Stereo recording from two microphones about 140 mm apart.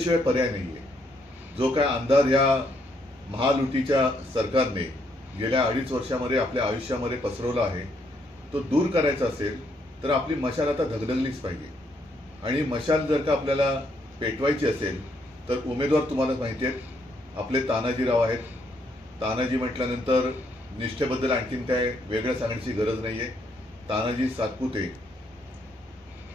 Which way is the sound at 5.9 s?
25° right (ahead or behind).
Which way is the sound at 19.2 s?
40° right (ahead or behind).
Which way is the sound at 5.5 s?
40° right (ahead or behind).